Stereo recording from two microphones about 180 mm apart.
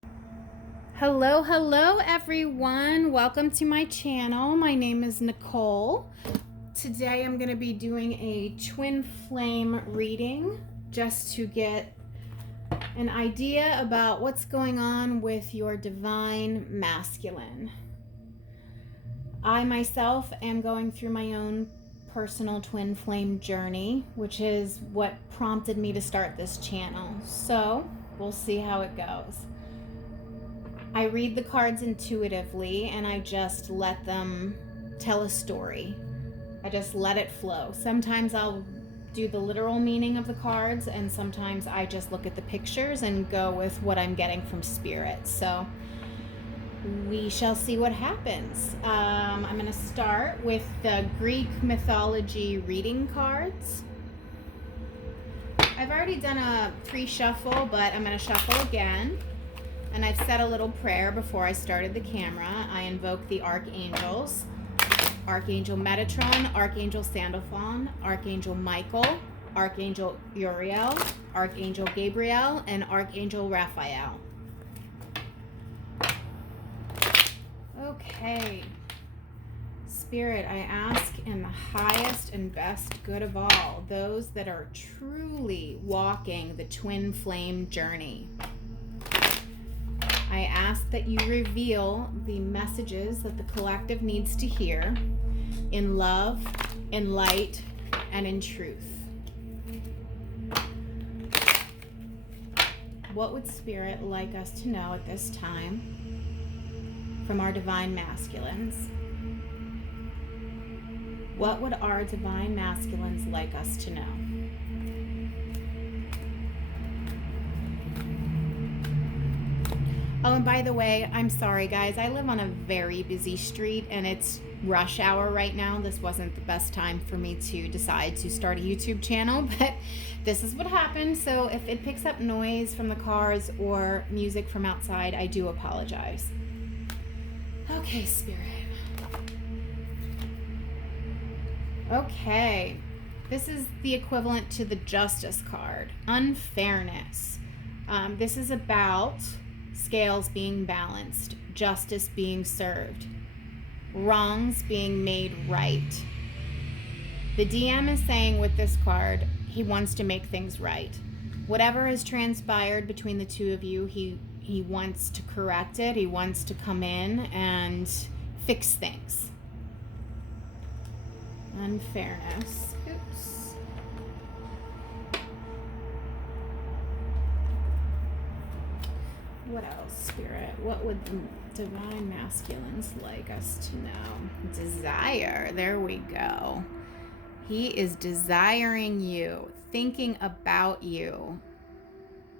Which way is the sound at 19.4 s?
40° left (ahead or behind).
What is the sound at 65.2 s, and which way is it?
Speech, 45° left (ahead or behind).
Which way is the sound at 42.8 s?
40° left (ahead or behind).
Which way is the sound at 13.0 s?
45° left (ahead or behind).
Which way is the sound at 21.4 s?
35° left (ahead or behind).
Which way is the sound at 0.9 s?
10° left (ahead or behind).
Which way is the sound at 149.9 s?
40° left (ahead or behind).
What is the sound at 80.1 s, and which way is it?
Speech, 45° left (ahead or behind).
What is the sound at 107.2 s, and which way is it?
A woman's voice, 40° left (ahead or behind).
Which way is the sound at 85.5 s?
45° left (ahead or behind).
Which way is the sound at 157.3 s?
40° left (ahead or behind).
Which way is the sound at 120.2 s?
50° left (ahead or behind).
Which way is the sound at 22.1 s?
35° left (ahead or behind).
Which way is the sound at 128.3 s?
40° left (ahead or behind).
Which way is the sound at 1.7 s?
55° left (ahead or behind).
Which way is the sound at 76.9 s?
10° left (ahead or behind).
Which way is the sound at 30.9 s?
35° left (ahead or behind).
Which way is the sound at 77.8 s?
45° left (ahead or behind).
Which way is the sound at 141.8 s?
45° left (ahead or behind).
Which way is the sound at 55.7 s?
45° left (ahead or behind).